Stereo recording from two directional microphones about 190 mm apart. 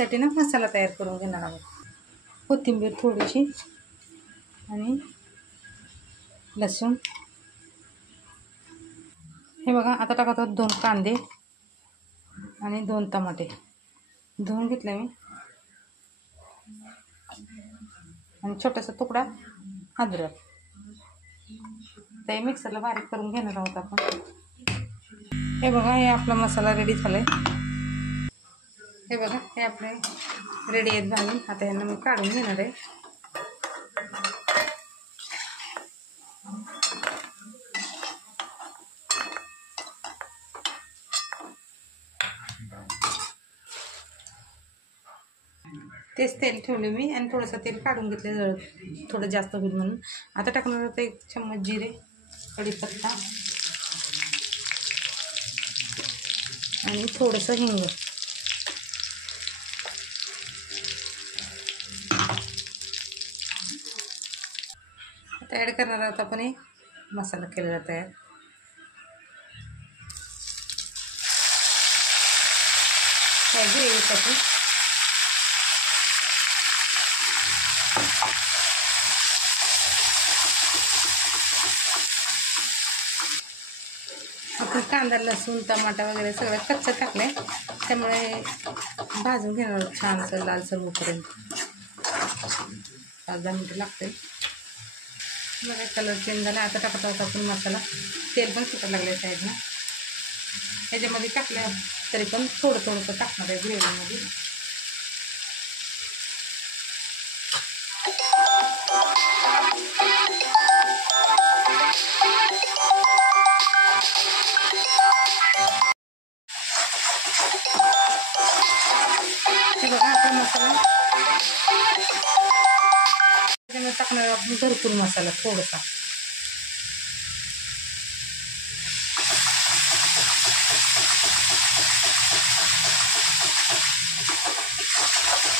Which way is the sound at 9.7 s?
35° right (ahead or behind).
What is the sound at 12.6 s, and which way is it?
Speech, 20° right (ahead or behind).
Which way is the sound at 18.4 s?
15° right (ahead or behind).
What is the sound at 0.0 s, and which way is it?
Speech, 50° right (ahead or behind).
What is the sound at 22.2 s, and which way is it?
Speech, 5° right (ahead or behind).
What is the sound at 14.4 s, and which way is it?
Speech, 10° right (ahead or behind).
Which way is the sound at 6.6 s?
25° right (ahead or behind).